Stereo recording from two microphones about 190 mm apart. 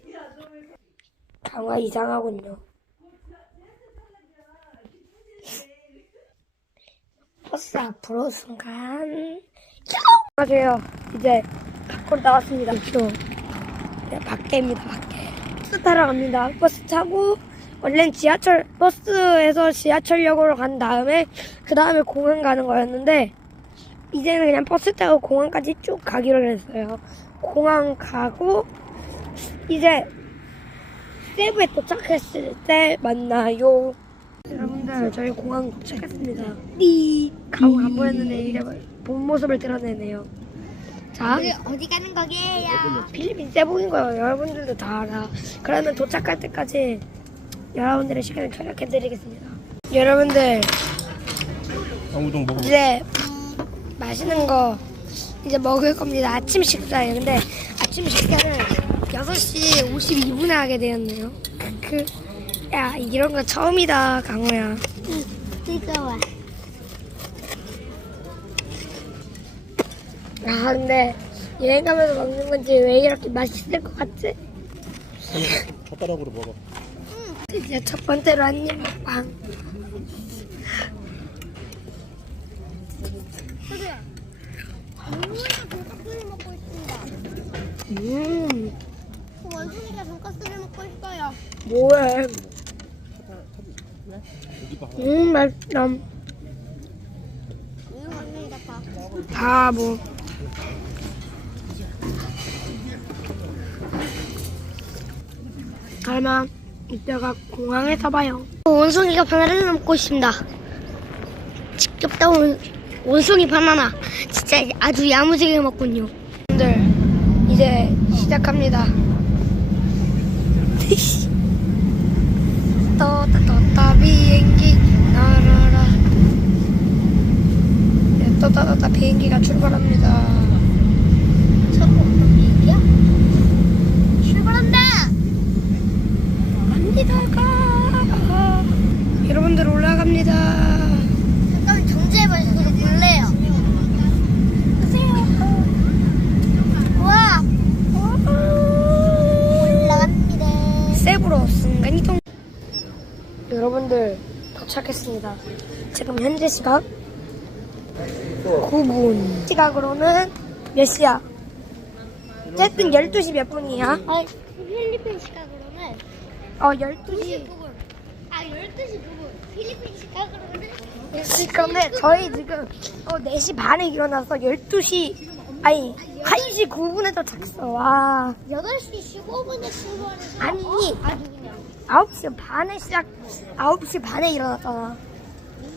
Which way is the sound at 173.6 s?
10° left (ahead or behind).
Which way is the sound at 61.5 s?
15° left (ahead or behind).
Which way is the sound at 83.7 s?
35° right (ahead or behind).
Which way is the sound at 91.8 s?
20° left (ahead or behind).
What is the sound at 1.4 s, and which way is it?
A woman's voice, 25° left (ahead or behind).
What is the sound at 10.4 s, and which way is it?
Speech, 5° left (ahead or behind).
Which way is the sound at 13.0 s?
70° left (ahead or behind).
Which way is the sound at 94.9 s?
20° left (ahead or behind).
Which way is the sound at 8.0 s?
15° left (ahead or behind).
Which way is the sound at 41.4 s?
45° left (ahead or behind).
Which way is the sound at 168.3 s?
30° right (ahead or behind).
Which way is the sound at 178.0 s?
20° left (ahead or behind).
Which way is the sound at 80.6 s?
15° left (ahead or behind).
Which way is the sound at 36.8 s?
25° left (ahead or behind).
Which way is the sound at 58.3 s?
30° left (ahead or behind).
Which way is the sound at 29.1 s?
5° left (ahead or behind).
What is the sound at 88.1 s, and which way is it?
Speech, 15° left (ahead or behind).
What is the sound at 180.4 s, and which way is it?
A woman's voice, centre (ahead or behind).